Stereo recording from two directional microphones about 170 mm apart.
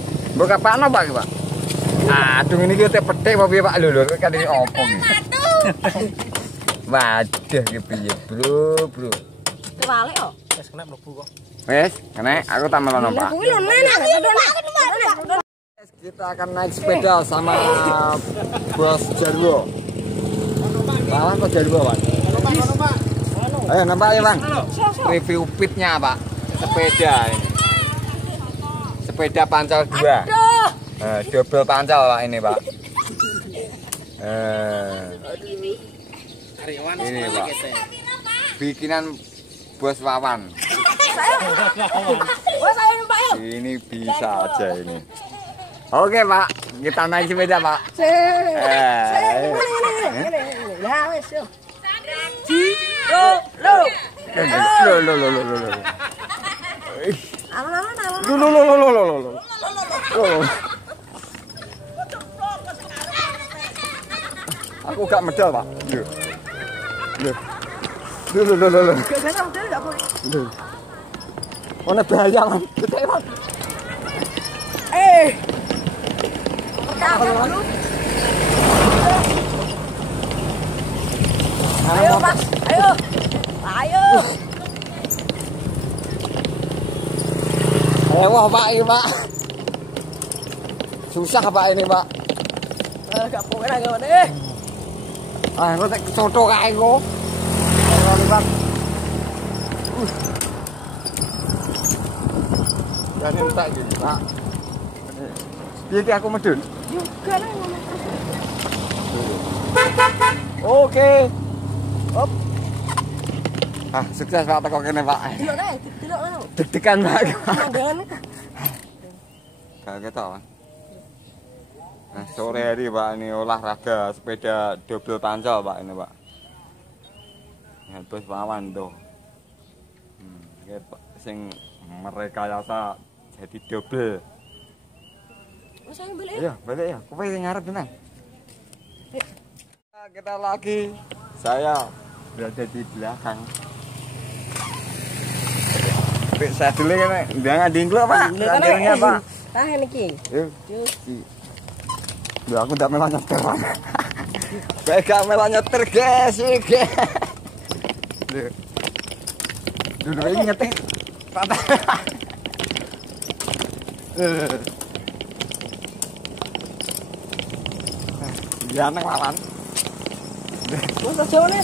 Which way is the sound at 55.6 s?
15° right (ahead or behind).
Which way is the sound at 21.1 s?
30° left (ahead or behind).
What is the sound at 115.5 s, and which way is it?
Speech, 25° right (ahead or behind).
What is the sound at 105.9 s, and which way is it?
Speech, 10° left (ahead or behind).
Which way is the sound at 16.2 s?
20° left (ahead or behind).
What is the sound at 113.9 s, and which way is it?
Speech, 15° left (ahead or behind).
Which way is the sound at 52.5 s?
10° right (ahead or behind).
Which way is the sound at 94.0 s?
5° left (ahead or behind).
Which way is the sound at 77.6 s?
60° left (ahead or behind).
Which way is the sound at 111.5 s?
20° left (ahead or behind).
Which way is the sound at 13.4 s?
45° left (ahead or behind).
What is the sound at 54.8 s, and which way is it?
Speech, 15° left (ahead or behind).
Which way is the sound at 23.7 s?
25° left (ahead or behind).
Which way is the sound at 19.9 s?
35° right (ahead or behind).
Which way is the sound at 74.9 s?
5° right (ahead or behind).